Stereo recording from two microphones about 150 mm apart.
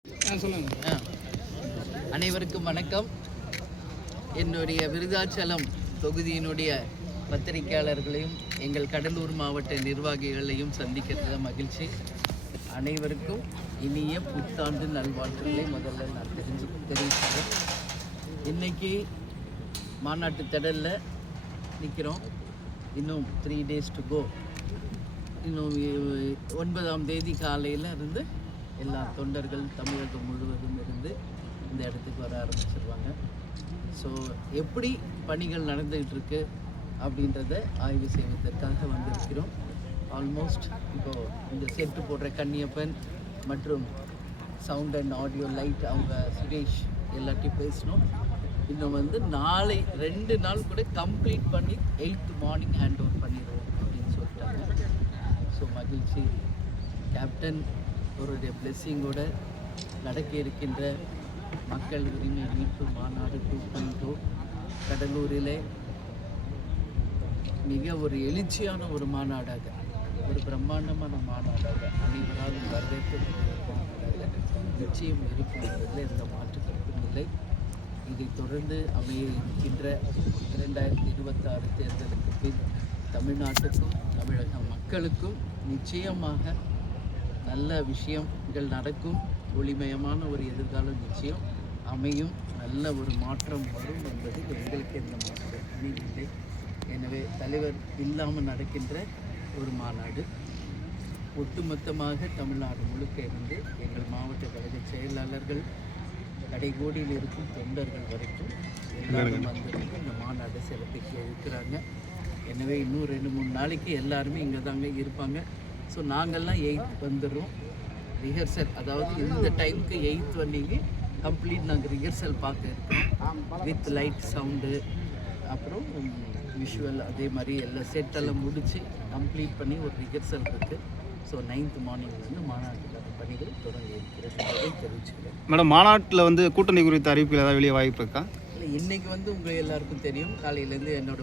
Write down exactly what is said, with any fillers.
அனைவருக்கும் வணக்கம். என்னுடைய விருதாச்சலம் தொகுதியினுடைய பத்திரிகையாளர்களையும் எங்கள் கடலூர் மாவட்ட நிர்வாகிகளையும் சந்திக்கிறது மகிழ்ச்சி. அனைவருக்கும் இனிய புத்தாண்டு நல்வாழ்த்துக்களை முதல்ல நான் தெரிஞ்சு தெரிவிக்கிறேன். இன்றைக்கி மாநாட்டு திடலில் நிற்கிறோம். இன்னும் த்ரீ டேஸ் டு கோ. இன்னும் ஒன்பதாம் தேதி காலையில் இருந்து எல்லா தொண்டர்கள் தமிழகம் முழுவதும் இருந்து இந்த இடத்துக்கு வர ஆரம்பிச்சிருவாங்க. ஸோ எப்படி பணிகள் நடந்துகிட்டு இருக்கு அப்படின்றத ஆய்வு செய்வதற்காக வந்திருக்கிறோம். ஆல்மோஸ்ட் இப்போது இந்த செட்டு போடுற கன்னியப்பன் மற்றும் சவுண்ட் அண்ட் ஆடியோ லைட் அவங்க சுரேஷ் எல்லாத்தையும் பேசணும். இன்னும் வந்து நாளை ரெண்டு நாள் கூட கம்ப்ளீட் பண்ணி எயித்து மார்னிங் ஹேண்ட் ஓவர் பண்ணிடுவோம் அப்படின்னு சொல்லிட்டாங்க. ஸோ மகிழ்ச்சி. கேப்டன் அவருடைய பிளெஸ்ஸிங்கோடு நடக்க இருக்கின்ற மக்கள் உரிமை மீட்பு மாநாடு டூ பாயிண்ட் டூ கடலூரில் மிக ஒரு எழுச்சியான ஒரு மாநாடாக, ஒரு பிரம்மாண்டமான மாநாடாக அனைவராலும் வரவேற்கக்கூடிய மாநாடாக நிச்சயம் இருக்கும் என்பதில் எந்த மாற்றுக்கருத்தும் இல்லை. இதை தொடர்ந்து அமைய இருக்கின்ற இரண்டாயிரத்தி இருபத்தாறு தேர்தலுக்கு பின் தமிழ்நாட்டுக்கும் தமிழக மக்களுக்கும் நிச்சயமாக நல்ல விஷயங்கள் நடக்கும். ஒளிமயமான ஒரு எதிர்காலம் நிச்சயம் அமையும். நல்ல ஒரு மாற்றம் வரும் என்பதில் எங்களுக்கு எந்த மாற்றம் இல்லை. எனவே தலைவர் இல்லாமல் நடக்கின்ற ஒரு மாநாடு ஒட்டுமொத்தமாக தமிழ்நாடு முழுக்க இருந்து எங்கள் மாவட்ட கழக செயலாளர்கள் கடைகோடியில் இருக்கும் தொண்டர்கள் வரைக்கும் எல்லாரும் வந்திருந்து இந்த மாநாட்டை சிறப்பிக்க இருக்கிறாங்க. எனவே இன்னும் ரெண்டு மூணு நாளைக்கு எல்லாருமே இங்கே தாங்க இருப்பாங்க. ஸோ நாங்கள்லாம் எயித் வந்துடுறோம். ரிஹர்சல், அதாவது இந்த டைமுக்கு எயித் வந்தீங்க கம்ப்ளீட் நாங்கள் ரிஹர்சல் பார்க்க இருக்கோம். வித் லைட் சவுண்டு அப்புறம் விஷுவல் அதே மாதிரி எல்லாம் செட்டெல்லாம் முடித்து கம்ப்ளீட் பண்ணி ஒரு ரிஹர்சல் இருக்குது. ஸோ நைன்த் மார்னிங் வந்து மாநாட்டுக்கான பணிகள் தொடங்கி இருக்கிறது தெரிவிச்சுக்கிறேன். மேடம், மாநாட்டில் வந்து கூட்டணி குறித்த அறிவிப்புகள் ஏதாவது வெளியே வாய்ப்பு இருக்கா? இல்லை, இன்றைக்கி வந்து உங்கள் எல்லாருக்கும் தெரியும். காலையிலேருந்து என்னோட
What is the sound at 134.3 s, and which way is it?
Speech, 40° left (ahead or behind).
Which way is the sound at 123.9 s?
15° left (ahead or behind).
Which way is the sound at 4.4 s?
5° left (ahead or behind).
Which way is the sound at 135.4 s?
5° right (ahead or behind).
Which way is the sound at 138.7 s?
15° left (ahead or behind).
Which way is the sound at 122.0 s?
20° left (ahead or behind).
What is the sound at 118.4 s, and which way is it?
Speech, 20° left (ahead or behind).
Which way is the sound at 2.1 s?
5° left (ahead or behind).